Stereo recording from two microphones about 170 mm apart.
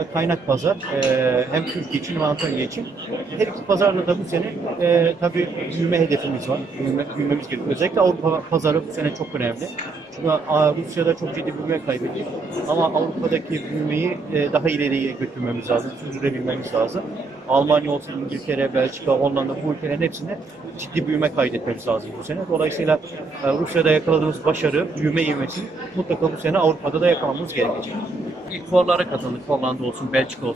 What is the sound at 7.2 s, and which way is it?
Speech, 15° right (ahead or behind).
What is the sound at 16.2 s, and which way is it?
A man's voice, 15° right (ahead or behind).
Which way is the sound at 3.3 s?
15° right (ahead or behind).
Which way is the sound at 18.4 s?
10° right (ahead or behind).